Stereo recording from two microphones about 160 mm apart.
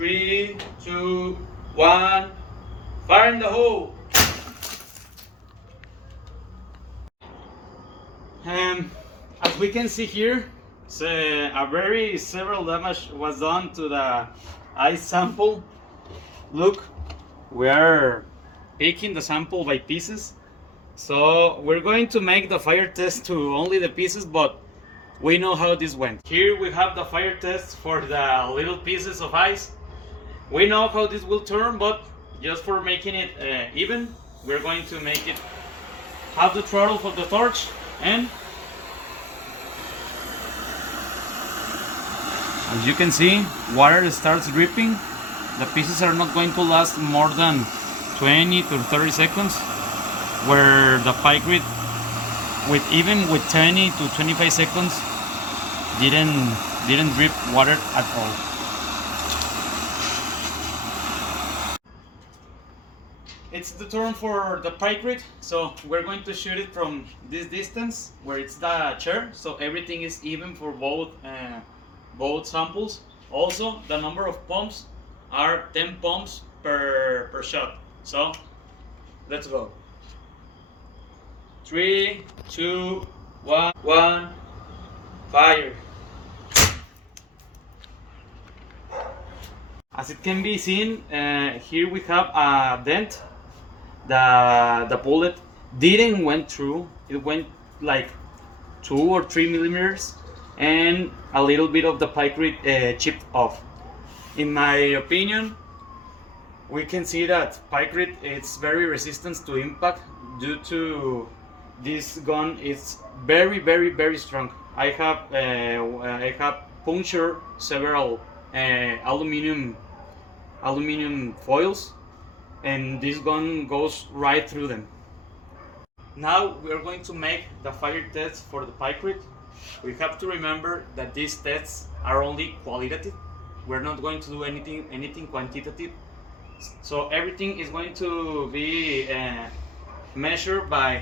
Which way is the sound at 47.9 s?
50° right (ahead or behind).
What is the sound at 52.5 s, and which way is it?
Speech, 55° right (ahead or behind).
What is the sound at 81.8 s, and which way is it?
A man's voice, 35° right (ahead or behind).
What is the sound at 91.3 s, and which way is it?
Speech, 15° right (ahead or behind).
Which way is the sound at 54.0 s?
30° right (ahead or behind).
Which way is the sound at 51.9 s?
55° right (ahead or behind).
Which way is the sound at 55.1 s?
20° right (ahead or behind).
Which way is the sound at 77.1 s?
90° right.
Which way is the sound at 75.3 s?
75° right (ahead or behind).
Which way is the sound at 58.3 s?
15° right (ahead or behind).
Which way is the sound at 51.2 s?
45° right (ahead or behind).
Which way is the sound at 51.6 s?
25° right (ahead or behind).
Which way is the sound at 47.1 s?
45° right (ahead or behind).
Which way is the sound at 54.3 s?
45° right (ahead or behind).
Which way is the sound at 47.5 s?
25° right (ahead or behind).